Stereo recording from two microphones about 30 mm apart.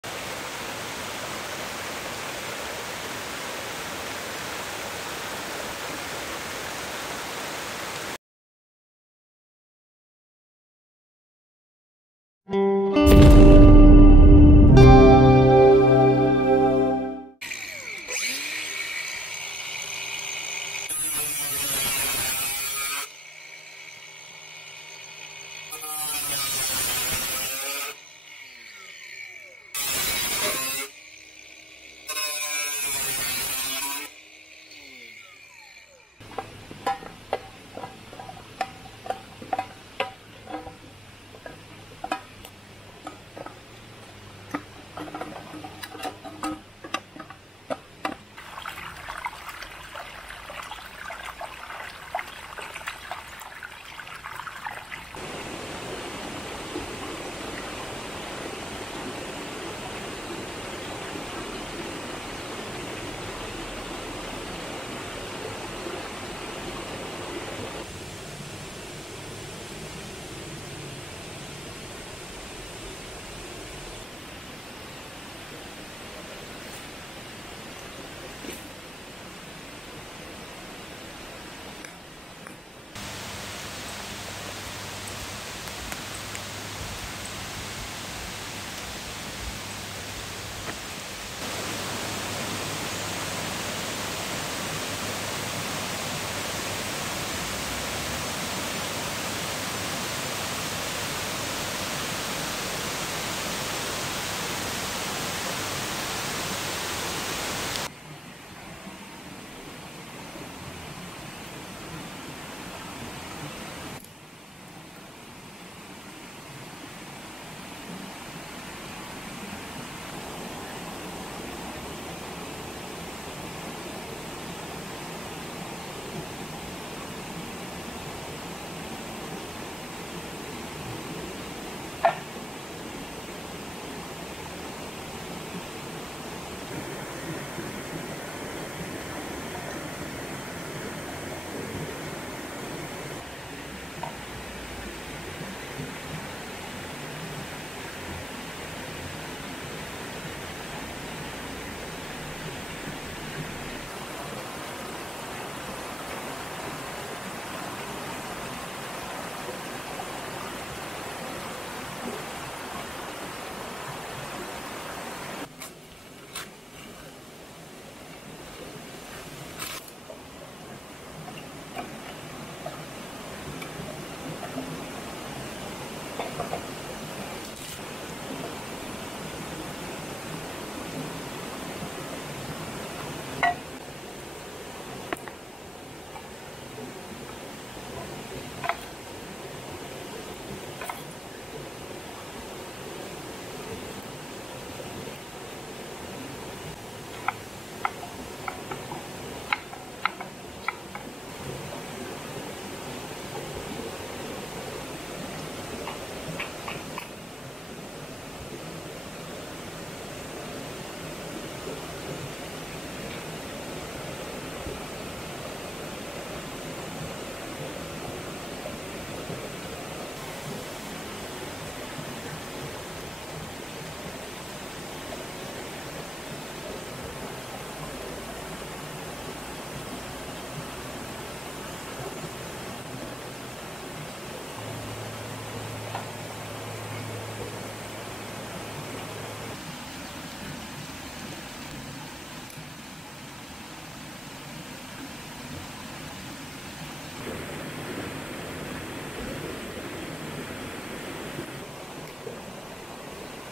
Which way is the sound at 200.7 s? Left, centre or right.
Left.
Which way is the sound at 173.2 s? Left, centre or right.
Centre.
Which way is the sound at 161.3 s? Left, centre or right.
Centre.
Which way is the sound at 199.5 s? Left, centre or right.
Left.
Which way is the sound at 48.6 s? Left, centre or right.
Centre.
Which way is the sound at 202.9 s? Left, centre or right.
Centre.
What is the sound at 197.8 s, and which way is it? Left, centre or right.
Tick-tock, centre.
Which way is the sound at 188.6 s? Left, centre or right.
Centre.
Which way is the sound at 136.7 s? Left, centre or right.
Centre.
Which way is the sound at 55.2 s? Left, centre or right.
Centre.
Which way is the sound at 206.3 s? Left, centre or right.
Left.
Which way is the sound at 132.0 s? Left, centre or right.
Centre.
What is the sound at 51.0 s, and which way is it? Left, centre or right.
Water, centre.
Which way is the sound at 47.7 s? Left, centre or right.
Left.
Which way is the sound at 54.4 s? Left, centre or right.
Centre.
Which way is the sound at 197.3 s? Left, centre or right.
Left.